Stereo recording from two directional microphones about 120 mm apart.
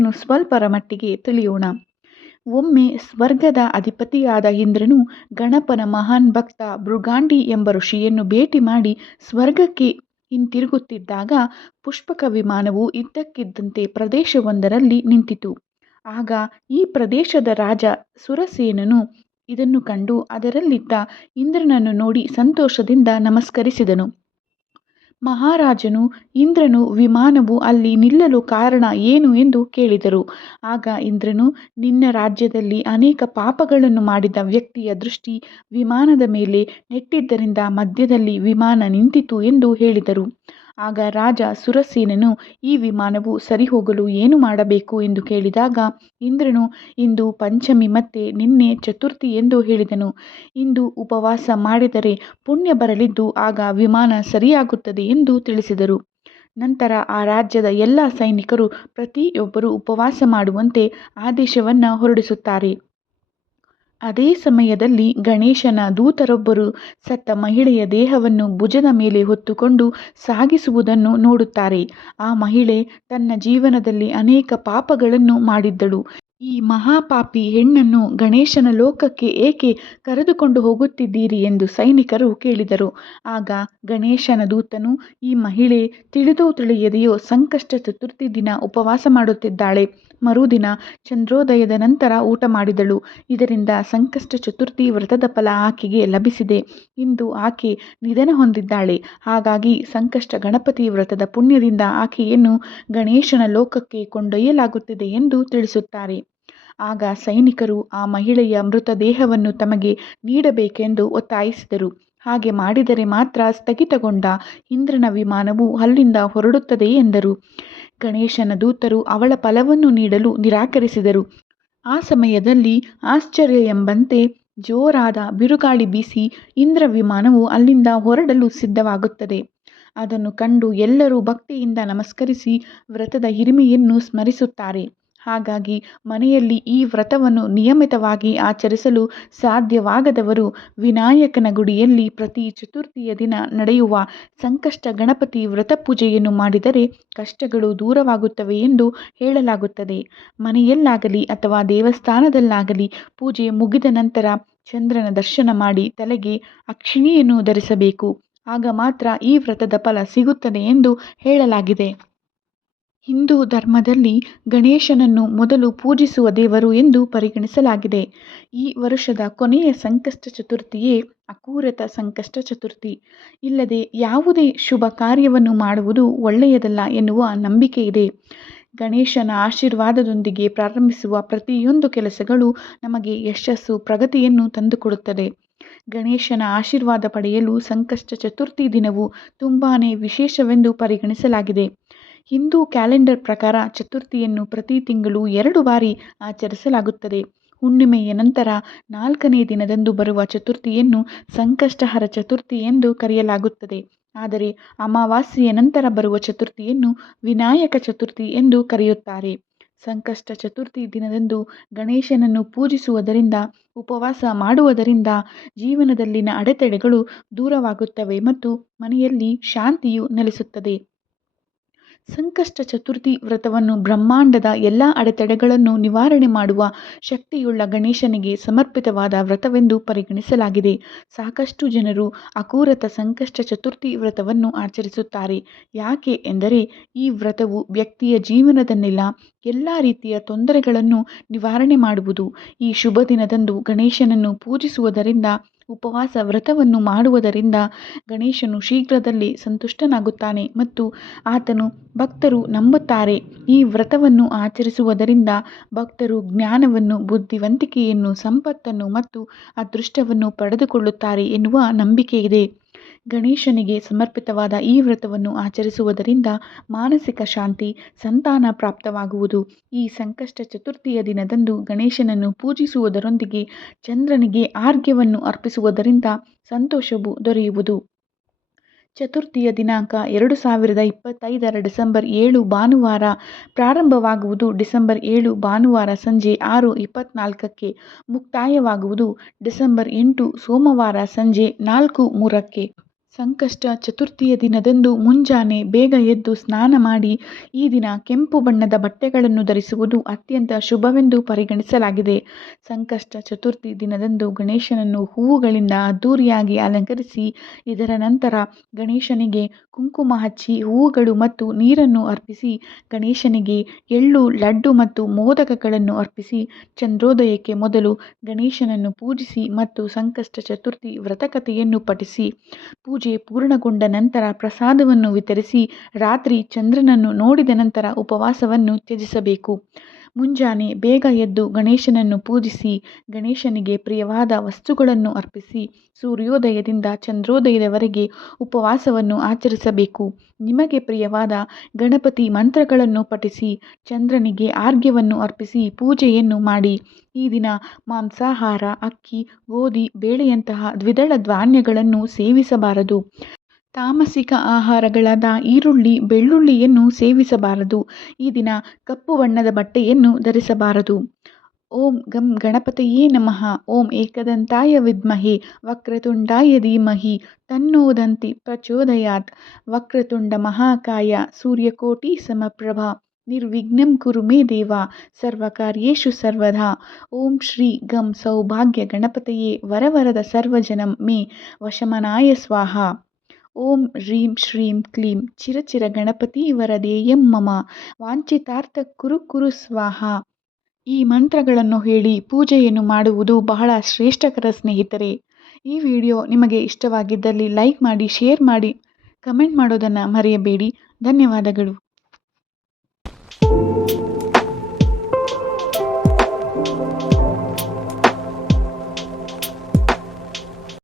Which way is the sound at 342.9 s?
35° left (ahead or behind).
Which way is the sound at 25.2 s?
35° left (ahead or behind).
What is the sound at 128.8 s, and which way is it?
A woman's voice, 20° left (ahead or behind).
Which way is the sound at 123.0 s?
10° left (ahead or behind).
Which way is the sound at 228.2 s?
30° left (ahead or behind).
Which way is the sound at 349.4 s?
35° left (ahead or behind).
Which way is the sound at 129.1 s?
35° left (ahead or behind).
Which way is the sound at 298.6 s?
25° left (ahead or behind).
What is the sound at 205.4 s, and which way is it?
A woman's voice, 15° left (ahead or behind).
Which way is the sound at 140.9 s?
40° left (ahead or behind).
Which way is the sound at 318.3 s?
25° left (ahead or behind).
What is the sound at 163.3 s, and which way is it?
A woman's voice, 50° left (ahead or behind).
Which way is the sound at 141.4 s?
35° left (ahead or behind).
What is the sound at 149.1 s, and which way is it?
Speech, 45° left (ahead or behind).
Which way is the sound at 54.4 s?
35° left (ahead or behind).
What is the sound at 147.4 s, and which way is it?
A woman's voice, 35° left (ahead or behind).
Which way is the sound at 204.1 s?
20° left (ahead or behind).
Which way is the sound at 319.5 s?
25° left (ahead or behind).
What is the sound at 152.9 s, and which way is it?
A woman's voice, 40° left (ahead or behind).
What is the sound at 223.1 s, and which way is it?
A woman's voice, 25° left (ahead or behind).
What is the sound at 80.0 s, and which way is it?
Speech, 35° left (ahead or behind).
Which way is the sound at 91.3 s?
30° left (ahead or behind).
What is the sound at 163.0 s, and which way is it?
Speech, 30° left (ahead or behind).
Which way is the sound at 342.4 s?
25° left (ahead or behind).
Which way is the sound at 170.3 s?
10° left (ahead or behind).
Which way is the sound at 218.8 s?
20° left (ahead or behind).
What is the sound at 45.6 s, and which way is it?
A woman's voice, 20° left (ahead or behind).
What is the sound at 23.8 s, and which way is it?
Speech, 45° left (ahead or behind).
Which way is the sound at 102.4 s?
30° left (ahead or behind).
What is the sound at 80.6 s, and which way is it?
Speech, 25° left (ahead or behind).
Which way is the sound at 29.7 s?
40° left (ahead or behind).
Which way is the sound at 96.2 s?
35° left (ahead or behind).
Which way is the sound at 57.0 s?
15° left (ahead or behind).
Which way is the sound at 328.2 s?
30° left (ahead or behind).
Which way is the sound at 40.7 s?
20° left (ahead or behind).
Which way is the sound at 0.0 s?
25° left (ahead or behind).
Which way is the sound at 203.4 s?
35° left (ahead or behind).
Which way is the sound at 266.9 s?
25° left (ahead or behind).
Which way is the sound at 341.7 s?
25° left (ahead or behind).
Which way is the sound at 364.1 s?
20° left (ahead or behind).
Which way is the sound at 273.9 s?
20° left (ahead or behind).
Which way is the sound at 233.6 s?
35° left (ahead or behind).